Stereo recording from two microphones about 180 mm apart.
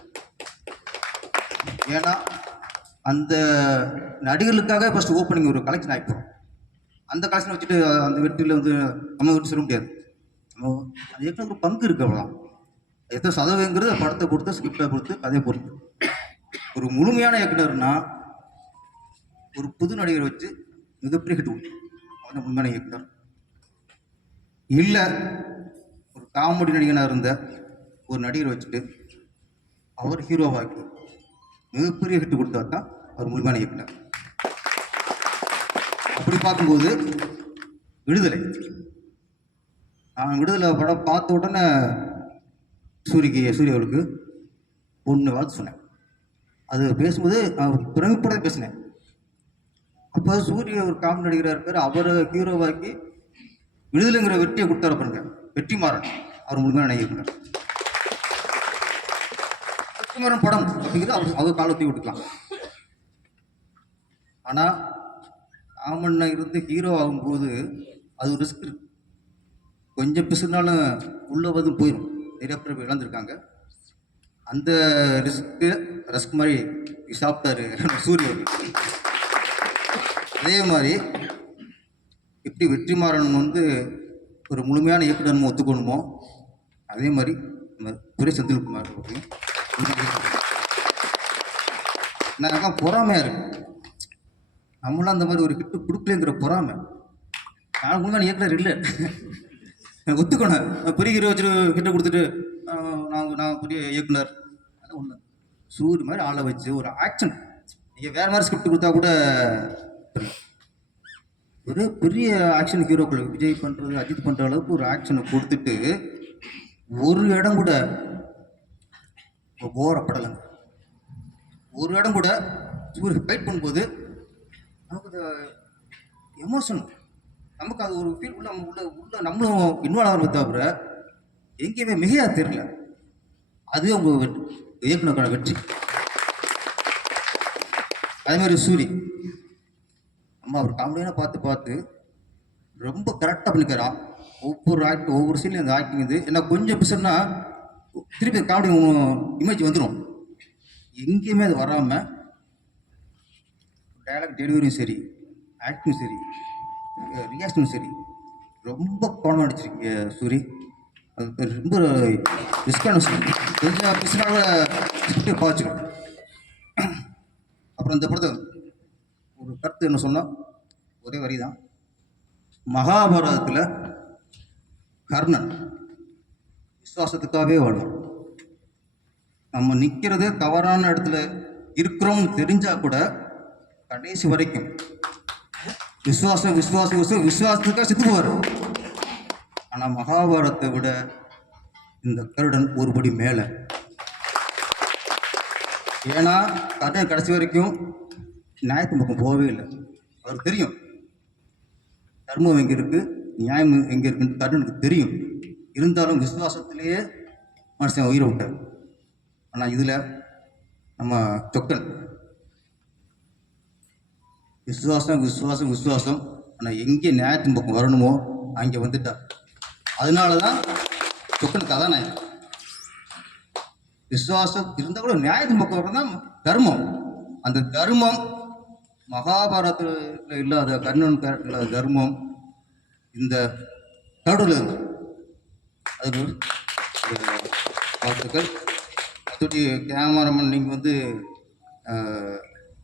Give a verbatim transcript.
ஏன்னா அந்த நடிகர்களுக்காக first opening ஒரு கலெக்ஷன் ஆகிப்போம். அந்த கலெக்ஷனை வச்சுட்டு அந்த வெற்றியில் வந்து நம்ம வந்து சொல்ல முடியாது. நம்ம அது எப்படி ஒரு பங்கு இருக்குது, அவ்வளோதான். எத்தனை சதவீதங்கிறது படத்தை பொறுத்து, ஸ்கிரிப்டை பொறுத்து, கதையை பொறுத்து. ஒரு முழுமையான இயக்குனர்னா ஒரு புது நடிகரை வச்சு மிகப்பெரிய ஹிட் கொடுக்கும், அவன் முழுமையான இயக்குனர். இல்லை ஒரு காமெடி நடிகனாக இருந்த ஒரு நடிகரை வச்சுட்டு அவர் ஹீரோவாக்கி மிகப்பெரிய ஹிட்டு கொடுத்தா தான் அவர் முழுமையான இயக்குனர். அப்படி பார்க்கும்போது விடுதலை, நான் விடுதலை படம் பார்த்த உடனே சூரிக்கு சூரியவர்களுக்கு ஒன்று வாழ்த்து சொன்னேன். அது பேசும்போது பிரமிப்பட பேசினேன். அப்போ சூரிய ஒரு காமெடி நடிகராக இருக்கார், அவர் ஹீரோவாக்கி விடுதலைங்கிற வெற்றியை கொடுத்தாரு பாருங்க. வெற்றிமாறன் அவர் முழுமையான இயக்குனர். வெற்றிமாறன் படம் அப்படிங்கிறது அவர் அவர் காலத்தை விட்டுக்கலாம். ஆனால் ராமண்ணா இருந்து ஹீரோ ஆகும்போது அது ஒரு ரிஸ்க் இருக்கு. கொஞ்சம் பிசுனாலும் உள்ளவது போயிடும். நிறைய பேர் இழந்திருக்காங்க. அந்த ரிஸ்க்கு ரஸ்க் மாதிரி சாப்பிட்டாரு சூரியன். அதே மாதிரி எப்படி வெற்றிமாறன் வந்து ஒரு முழுமையான இயக்குனர் ஒத்துக்கணுமோ, அதே மாதிரி நம்ம துரை செந்தில்குமார் நான் பொறாமையாக இருக்கு. நம்மளாம் அந்த மாதிரி ஒரு ஹிட்டு கொடுக்கலங்கிற பொறாமை. நான் முழுமையான இயக்குனர் இல்லை, ஒத்துக்கணும். பெரிய ஹீரோ வச்சுட்டு ஹிட்டை கொடுத்துட்டு நான் நான் பெரிய இயக்குனர் அதெல்லாம் ஒன்று. சூரிய மாதிரி ஆளை வச்சு ஒரு ஆக்ஷன், நீங்கள் வேறு மாதிரி ஸ்கிரிப்ட் கொடுத்தா கூட ஒரு பெரிய ஆக்ஷன் ஹீரோக்கள் விஜய் பண்ணுறது, அஜித் பண்ணுற அளவுக்கு ஒரு ஆக்ஷனை கொடுத்துட்டு ஒரு இடம் கூட போரப்படலைங்க. ஒரு இடம் கூட சூரிய ஃபைட் பண்ணும்போது நமக்கு அந்த எமோஷன், நமக்கு அது ஒரு ஃபீல் உள்ள நம்ம உள்ள உள்ள நம்மளும் இன்வால்வ் ஆகிறது தவிர எங்கேயுமே மிகையாக தெரியல. அதுவே அவங்க இயக்குனருக்கான வெற்றி. அதே மாதிரி சூரி நம்ம அவர் காமெடியான பார்த்து பார்த்து ரொம்ப கரெக்டாக பண்ணிக்கிறான். ஒவ்வொரு ஆக்ட் ஒவ்வொரு சீன்லையும் அந்த ஆக்டிங் இது என்ன கொஞ்சம் பிசர்னா திருப்பி காமெடி இமேஜ் வந்துடும். எங்கேயுமே அது வராமல் டைலாக் டெலிவரியும் சரி, ஆக்டிங்கும் சரி, ரியாக்ஷனும் சரி, ரொம்ப பணம் அடிச்சிருக்கீங்க சூரி. அது ரொம்ப ரிஸ்கான விஷயம். கொஞ்சம் பிசுனால ஸ்கிரிப்டே பாய்ச்சிடும். அப்புறம் இந்த படத்தை ஒரு கருத்து என்ன சொன்னால் ஒரே வரி தான். மகாபாரதத்தில் கர்ணன் விசுவாசத்துக்காகவே வாழ்வார். நம்ம நிற்கிறது தவறான இடத்துல இருக்கிறோம்னு தெரிஞ்சால் கூட கடைசி வரைக்கும் விசுவாசம் விசுவாசம் விசுவாசம் விசுவாசத்துக்காக செத்து போவார். ஆனால் மகாபாரதத்தை விட இந்த கருடன் ஒருபடி மேலே. ஏன்னா கர்ணன் கடைசி வரைக்கும் நியாயத்து பக்கம் போகவே இல்லை. அவருக்கு தெரியும் தர்மம் எங்கே இருக்குது, நியாயம் எங்கே இருக்குன்னு கர்ணனுக்கு தெரியும். இருந்தாலும் விசுவாசத்திலேயே மனுஷன் உயிரை விட்டார். ஆனால் இதில் நம்ம சொக்கன் விசுவாசம் விசுவாசம் விசுவாசம் ஆனால் எங்கே நியாயத்தின் பக்கம் வரணுமோ அங்கே வந்துட்டார். அதனால தான் சொக்கன் கதாநாயகன். விசுவாசம் இருந்தால் கூட நியாயத்தின் பக்கம் வரணும் தான் தர்மம். அந்த தர்மம் மகாபாரதத்தில் இல்லாத கர்ணன் கேரக்டர் இல்லாத தர்மம் இந்த கருடல் இருக்கு. அது வாழ்த்துக்கள். அதோடைய கேமராமேன் நீங்கள் வந்து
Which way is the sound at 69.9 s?
70° right (ahead or behind).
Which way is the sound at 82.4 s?
70° right (ahead or behind).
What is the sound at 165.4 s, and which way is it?
Speech, 70° right (ahead or behind).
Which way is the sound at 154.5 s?
75° right (ahead or behind).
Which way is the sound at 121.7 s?
75° right (ahead or behind).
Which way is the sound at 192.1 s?
65° right (ahead or behind).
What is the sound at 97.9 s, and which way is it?
A man's voice, 75° right (ahead or behind).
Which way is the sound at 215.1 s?
35° right (ahead or behind).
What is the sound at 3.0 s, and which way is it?
A man's voice, 60° right (ahead or behind).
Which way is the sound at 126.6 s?
75° right (ahead or behind).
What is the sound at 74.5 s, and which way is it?
Speech, 70° right (ahead or behind).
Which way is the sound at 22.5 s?
65° right (ahead or behind).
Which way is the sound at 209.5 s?
65° right (ahead or behind).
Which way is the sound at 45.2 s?
65° right (ahead or behind).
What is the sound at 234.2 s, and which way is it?
A man's voice, 35° right (ahead or behind).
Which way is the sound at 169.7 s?
70° right (ahead or behind).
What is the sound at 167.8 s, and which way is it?
Speech, 70° right (ahead or behind).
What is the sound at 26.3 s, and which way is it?
A man's voice, 65° right (ahead or behind).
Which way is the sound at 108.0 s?
75° right (ahead or behind).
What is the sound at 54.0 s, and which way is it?
A man's voice, 65° right (ahead or behind).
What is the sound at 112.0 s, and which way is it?
Speech, 75° right (ahead or behind).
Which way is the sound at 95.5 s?
35° right (ahead or behind).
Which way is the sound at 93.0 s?
70° right (ahead or behind).